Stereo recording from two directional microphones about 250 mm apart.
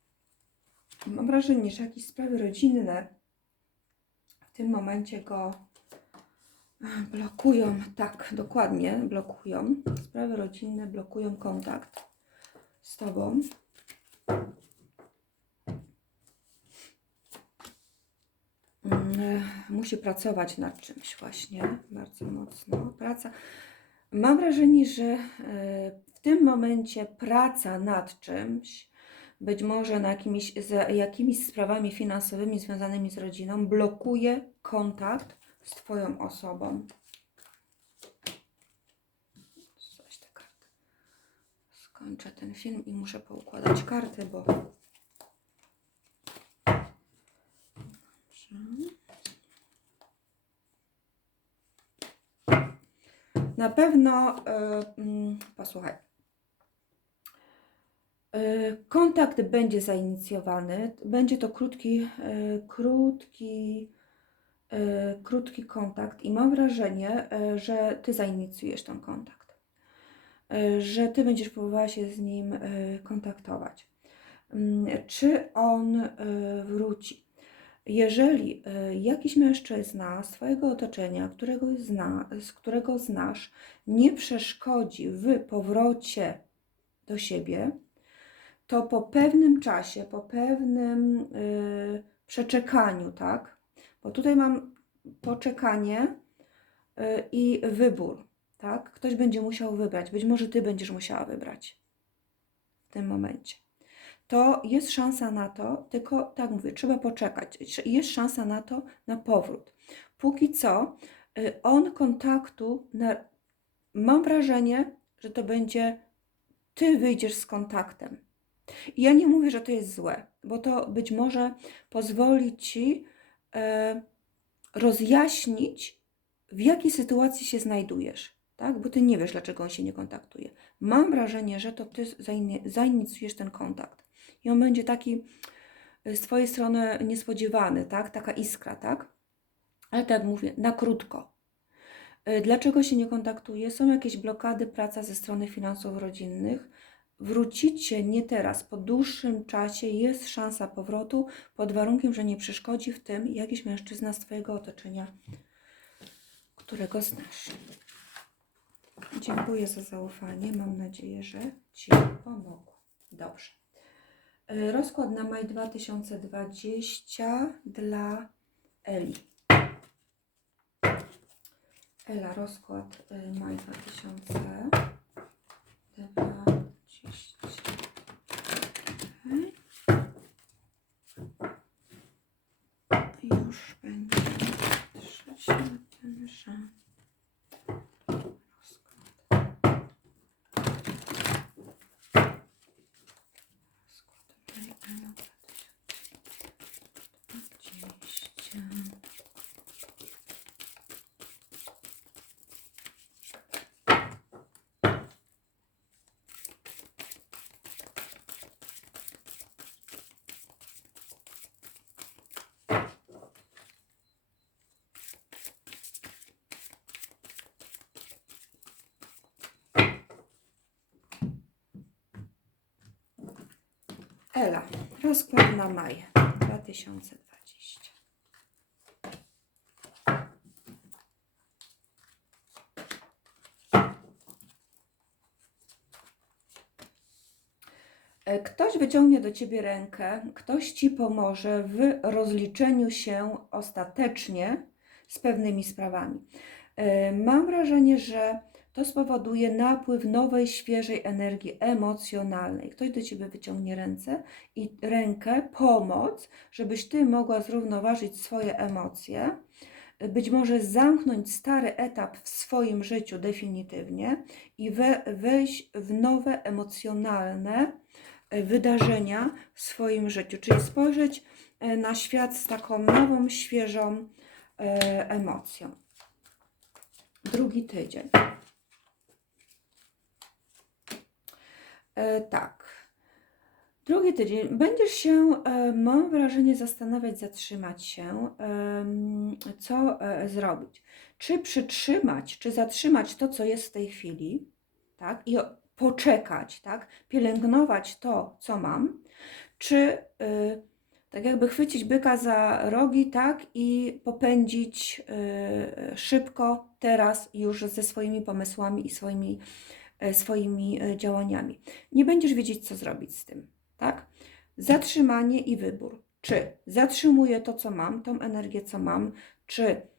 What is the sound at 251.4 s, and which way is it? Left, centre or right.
A woman's voice, left.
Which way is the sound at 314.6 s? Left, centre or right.
Left.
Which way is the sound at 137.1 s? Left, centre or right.
Left.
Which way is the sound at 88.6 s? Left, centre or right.
Left.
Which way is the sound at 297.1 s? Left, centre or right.
Left.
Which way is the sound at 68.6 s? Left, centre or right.
Left.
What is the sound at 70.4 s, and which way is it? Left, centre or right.
Speech, left.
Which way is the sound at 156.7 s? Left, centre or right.
Left.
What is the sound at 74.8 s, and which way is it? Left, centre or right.
Speech, left.